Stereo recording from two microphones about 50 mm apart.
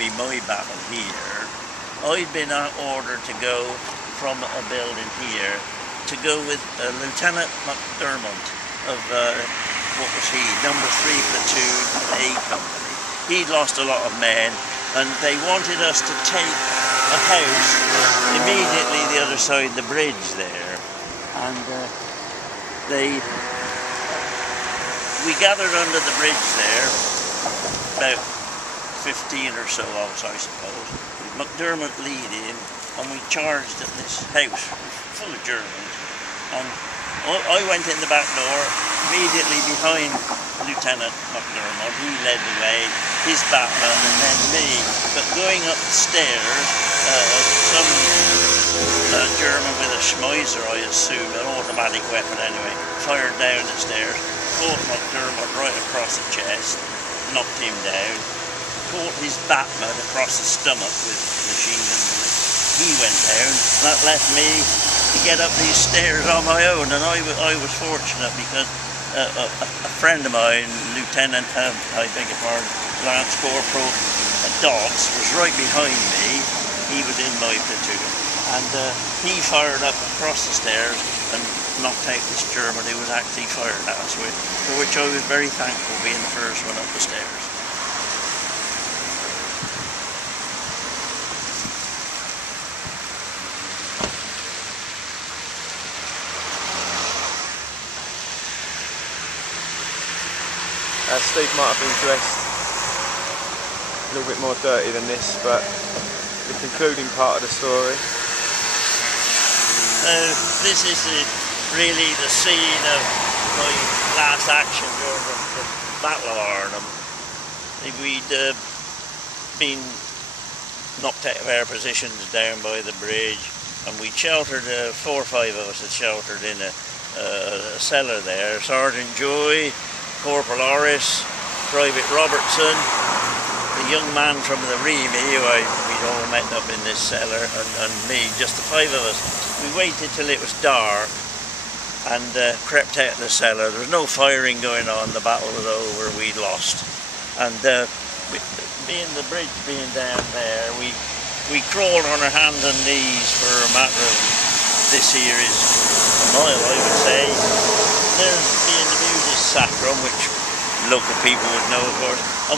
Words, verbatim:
Mohi battle here, I'd been ordered to go from a building here to go with uh, Lieutenant McDermott of uh, what was he, number three platoon A company. He'd lost a lot of men, and they wanted us to take a house immediately the other side of the bridge there, and uh, they we gathered under the bridge there, about fifteen or so of us, I suppose. McDermott leading, and we charged at this house full of Germans. And I went in the back door, immediately behind Lieutenant McDermott. He led the way, his batman, and then me. But going up the stairs, uh, some uh, German with a Schmeiser, I assume, an automatic weapon anyway, fired down the stairs, caught McDermott right across the chest, knocked him down. Caught his batman across the stomach with machine gun bullets. He went down. That left me to get up these stairs on my own, and I, I was fortunate because uh, a, a friend of mine, Lieutenant, uh, I beg your pardon, Lance Corporal uh, Dodds, was right behind me. He was in my platoon, and uh, he fired up across the stairs and knocked out this German who was actually fired at us with, for which I was very thankful, being the first one up the stairs. Uh, Steve might have been dressed a little bit more dirty than this, but the concluding part of the story. Uh, this is the, really the scene of my last action during the, the Battle of Arnhem. We'd uh, been knocked out of our positions down by the bridge, and we'd sheltered, uh, four or five of us had sheltered in a, uh, a cellar there. Sergeant Joy, Corporal Orris, Private Robertson, the young man from the Remy who I, we'd all met up in this cellar, and, and me, just the five of us. We waited till it was dark and uh, crept out of the cellar. There was no firing going on, the battle was over, we'd lost. And uh, being the bridge being down there, we, we crawled on our hands and knees for a matter of, this here is a mile I would say. There's being the Muses Sacrum, which local people would know of course.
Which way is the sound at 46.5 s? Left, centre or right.
Centre.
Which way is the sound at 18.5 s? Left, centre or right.
Centre.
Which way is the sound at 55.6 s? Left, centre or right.
Right.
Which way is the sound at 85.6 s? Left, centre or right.
Right.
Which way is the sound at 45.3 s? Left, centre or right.
Centre.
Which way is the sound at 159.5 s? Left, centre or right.
Centre.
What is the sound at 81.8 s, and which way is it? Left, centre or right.
Speech, right.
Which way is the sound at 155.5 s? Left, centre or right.
Left.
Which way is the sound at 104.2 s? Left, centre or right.
Centre.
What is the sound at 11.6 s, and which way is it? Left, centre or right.
Speech, right.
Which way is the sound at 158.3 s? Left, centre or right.
Left.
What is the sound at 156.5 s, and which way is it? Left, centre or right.
Speech, left.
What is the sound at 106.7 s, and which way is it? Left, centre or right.
Speech, centre.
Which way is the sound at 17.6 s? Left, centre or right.
Right.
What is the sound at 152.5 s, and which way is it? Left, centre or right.
Speech, left.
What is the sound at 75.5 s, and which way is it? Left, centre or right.
Speech, right.